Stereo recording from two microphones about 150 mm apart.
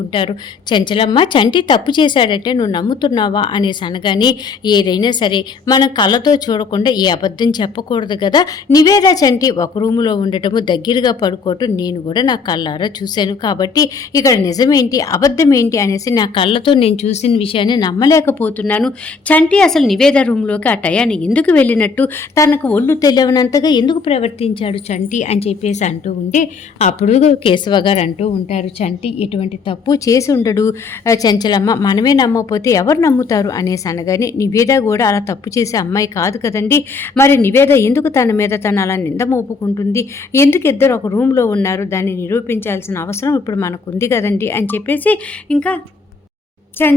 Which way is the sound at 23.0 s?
25° left (ahead or behind).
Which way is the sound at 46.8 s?
15° left (ahead or behind).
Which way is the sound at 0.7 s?
30° left (ahead or behind).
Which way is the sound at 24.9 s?
55° left (ahead or behind).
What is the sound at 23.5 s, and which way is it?
A woman's voice, 25° left (ahead or behind).